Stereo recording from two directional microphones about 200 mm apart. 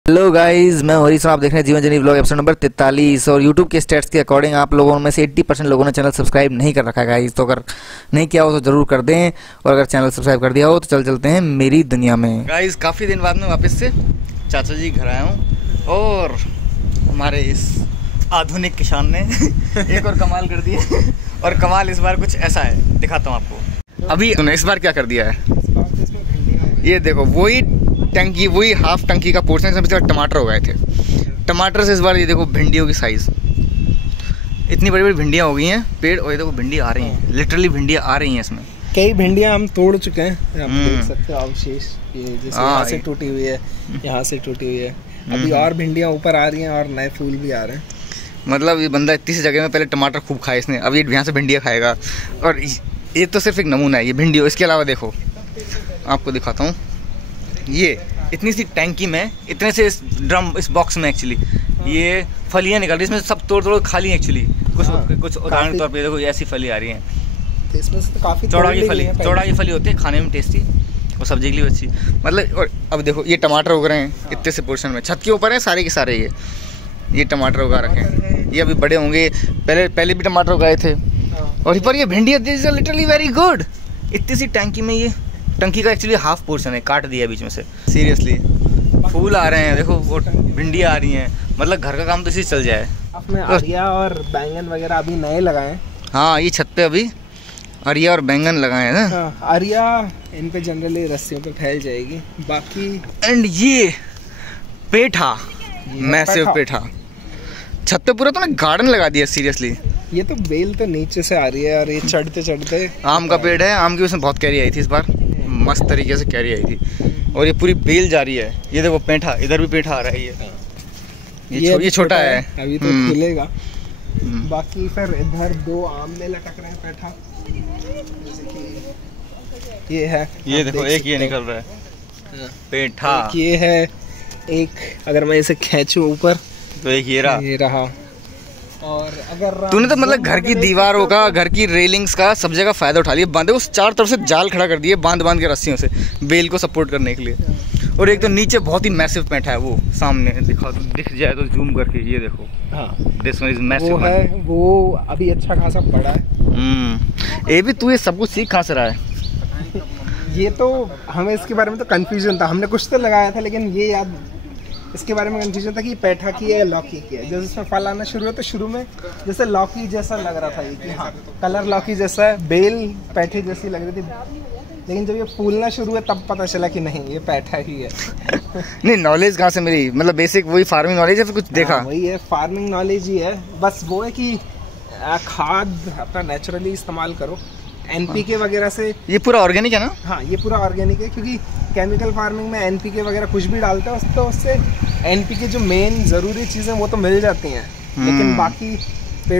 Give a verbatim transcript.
Hello guys, मैं हरीश, आप देख रहे हैं जीवन जर्नी व्लॉग एपिसोड नंबर तैंतालीस। और यूट्यूब के स्टैट्स के अकॉर्डिंग आप लोगों में से अस्सी परसेंट लोगों ने चैनल सब्सक्राइब नहीं कर रखा है गाइस, तो अगर नहीं किया हो तो जरूर कर दें, और अगर चैनल सब्सक्राइब कर दिया हो तो चल चलते हैं मेरी दुनिया में। गाइस काफ़ी दिन बाद में वापस से चाचा जी घर आया हूँ, और हमारे इस आधुनिक किसान ने एक और कमाल कर दिया। और कमाल इस बार कुछ ऐसा है, दिखाता हूँ आपको। अभी उन्होंने इस बार क्या कर दिया है, ये देखो, वही टंकी, वही हाफ टंकी का पोर्शन से टमाटर हो गए थे। टमाटर से इस बार ये देखो भिंडियों की साइज़, इतनी बड़ी बड़ी भिंडियाँ हो गई हैं पेड़, और ये देखो भिंडी आ रही हैं, लिटरली भिंडियाँ आ रही हैं इसमें। कई भिंडियाँ हम तोड़ चुके हैं, आप देख सकते हो अवशेष, ये जैसे यहाँ से टूटी हुई है, यहाँ से टूटी हुई है, अभी और भिंडियाँ ऊपर आ रही हैं और नए फूल भी आ रहे हैं। मतलब ये बंदा इतनी सी जगह में पहले टमाटर खूब खाए इसने, अब ये यहाँ से भिंडियाँ खाएगा। और ये तो सिर्फ एक नमूना है ये भिंडियों, इसके अलावा देखो आपको दिखाता हूँ, ये इतनी सी टैंकी में, इतने से इस ड्रम, इस बॉक्स में एक्चुअली ये फलियाँ निकल रही, इसमें सब तोड़ तोड़ खाली एक्चुअली कुछ हाँ, कुछ उदाहरण तौर पे देखो ये ऐसी फली आ रही हैं, तो इसमें से तो काफ़ी चौड़ा की फली, चौड़ा की फली होती है, खाने में टेस्टी और सब्जी के लिए अच्छी। मतलब और अब देखो ये टमाटर उग रहे हैं इतने से पोर्शन में, छत के ऊपर है सारे के सारे, ये ये टमाटर उगा रखे हैं, ये अभी बड़े होंगे। पहले पहले भी टमाटर उगाए थे, और पर ये भिंडियाँ this is literally very good. इतनी सी टैंकी में, ये टंकी का एक्चुअली हाफ पोर्शन है, काट दिया बीच में से। सीरियसली फूल आ रहे हैं देखो, वो भिंडियाँ आ रही हैं, मतलब घर का काम तो इसी चल जाए। आपने अरिया और बैंगन वगैरह अभी नए लगाए? हाँ, ये छत पे अभी अरिया और बैंगन लगाए हैं ना। हाँ, अरिया इन पे जनरली रस्सियों पे फैल जाएगी, बाकी एंड ये पेठा, मैसिव पेठा छत पे पूरा तो ना गार्डन लगा दिया सीरियसली। ये तो बेल तो नीचे से आ रही है, और ये चढ़ते चढ़ते आम का पेड़ है, आम की उसमें बहुत कैरी आई थी इस बार, मस्त तरीके से कैरी आई थी, और ये पूरी बेल जा रही है। ये देखो पेठा, इधर भी पेठा आ रहा है, ये ये, ये, छो, ये छोटा है, है अभी तो खिलेगा। बाकी फिर इधर दो आम में लटक रहे हैं पेठा, जैसे कि ये है, ये देखो एक ये निकल रहा है पेठा, ये है एक, अगर मैं इसे खींचूं ऊपर तो एक ये रहा, ये रहा। और अगर तूने तो मतलब घर की दीवारों का, घर की रेलिंग्स का, सब जगह फायदा उठा लिया, बांधे उस चार तरफ से जाल खड़ा कर दिए, बांध बांध के रस्सियों से बेल को सपोर्ट करने के लिए। और एक तो नीचे बहुत ही मैसिव पेठा है, वो सामने दिखा तो दिख जाए तो जूम करके, ये देखो। हाँ, दिस वन इज मैसिव, वो है, वो अभी अच्छा खासा बड़ा है। हम्म, ये भी तू ये सब कुछ सीख कहाँ से रहा है? ये तो हमें इसके बारे में तो कंफ्यूजन था, हमने कुछ तो लगाया था, लेकिन ये याद इसके बारे में कंफ्यूजन था कि पैठा की है लौकी की है। जब इसमें फल आना शुरू हुआ तो शुरू में जैसे लौकी जैसा लग रहा था ये, कि हाँ कलर लौकी जैसा है, बेल पैठे जैसी लग रही थी, लेकिन जब ये फूलना शुरू हुआ तब पता चला कि नहीं ये पैठा ही है। नहीं, नॉलेज कहाँ से मिली? मतलब बेसिक वही फार्मिंग नॉलेज है, फिर कुछ देखा? वही है, फार्मिंग नॉलेज ही है, बस वो है कि खाद अपना नेचुरली इस्तेमाल करो, एनपीके वगैरह से। ये पूरा ऑर्गेनिक है ना? हाँ, ये पूरा ऑर्गेनिक है, क्योंकि केमिकल फार्मिंग में एनपीके वगैरह कुछ भी डालता है तो उससे एनपीके जो मेन ज़रूरी चीज़ें वो तो मिल जाती हैं, लेकिन बाकी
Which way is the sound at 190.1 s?
15° left (ahead or behind).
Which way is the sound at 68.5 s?
5° right (ahead or behind).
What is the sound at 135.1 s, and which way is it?
Speech, 55° left (ahead or behind).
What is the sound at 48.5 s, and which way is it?
Speech, 5° right (ahead or behind).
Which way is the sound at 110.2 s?
50° left (ahead or behind).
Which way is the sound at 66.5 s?
5° right (ahead or behind).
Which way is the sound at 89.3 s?
Centre (ahead or behind).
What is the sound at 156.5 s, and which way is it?
Speech, centre (ahead or behind).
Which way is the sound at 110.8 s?
60° left (ahead or behind).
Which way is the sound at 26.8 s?
10° right (ahead or behind).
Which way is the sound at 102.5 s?
60° left (ahead or behind).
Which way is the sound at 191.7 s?
10° left (ahead or behind).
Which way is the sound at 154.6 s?
35° right (ahead or behind).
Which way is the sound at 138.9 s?
25° left (ahead or behind).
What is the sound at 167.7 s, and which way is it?
Speech, 20° left (ahead or behind).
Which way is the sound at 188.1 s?
20° left (ahead or behind).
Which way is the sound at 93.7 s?
20° left (ahead or behind).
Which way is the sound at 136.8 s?
Centre (ahead or behind).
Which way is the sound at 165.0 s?
10° right (ahead or behind).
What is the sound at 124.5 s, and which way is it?
Speech, 10° left (ahead or behind).